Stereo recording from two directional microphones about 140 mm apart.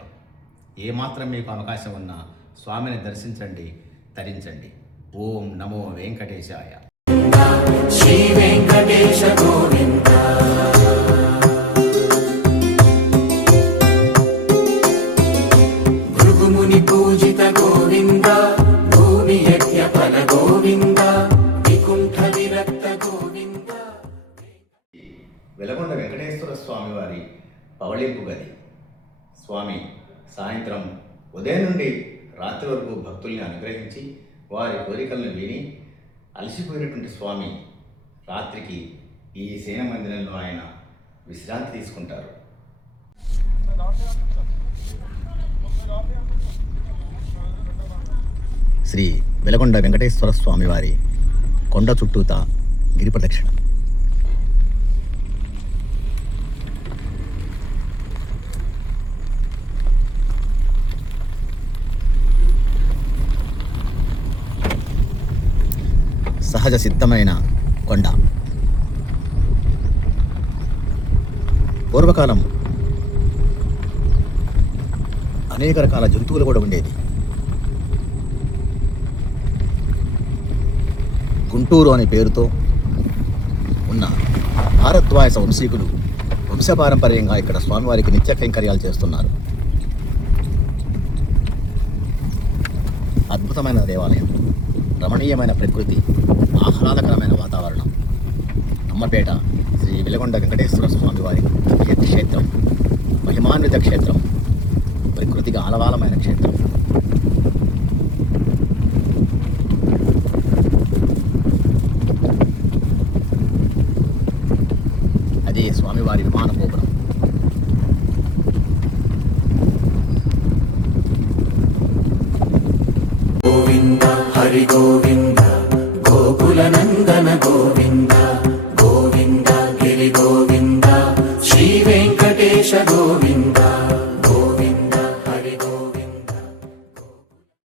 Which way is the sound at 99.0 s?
35° left (ahead or behind).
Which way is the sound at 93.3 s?
35° left (ahead or behind).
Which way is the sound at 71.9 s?
25° left (ahead or behind).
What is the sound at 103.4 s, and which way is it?
Speech, 30° left (ahead or behind).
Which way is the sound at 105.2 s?
30° left (ahead or behind).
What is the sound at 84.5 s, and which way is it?
Speech, 30° left (ahead or behind).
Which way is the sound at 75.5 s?
25° left (ahead or behind).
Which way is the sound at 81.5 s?
25° left (ahead or behind).